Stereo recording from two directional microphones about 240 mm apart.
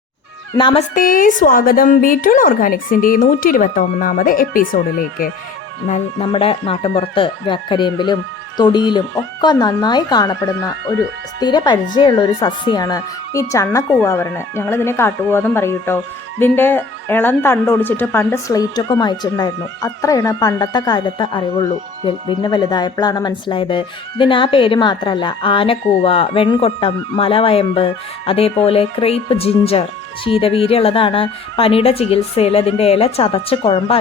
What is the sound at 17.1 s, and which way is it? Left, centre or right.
A woman's voice, centre.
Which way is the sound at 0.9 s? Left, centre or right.
Left.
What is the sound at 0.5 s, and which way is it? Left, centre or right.
Speech, left.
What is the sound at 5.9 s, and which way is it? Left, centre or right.
Speech, left.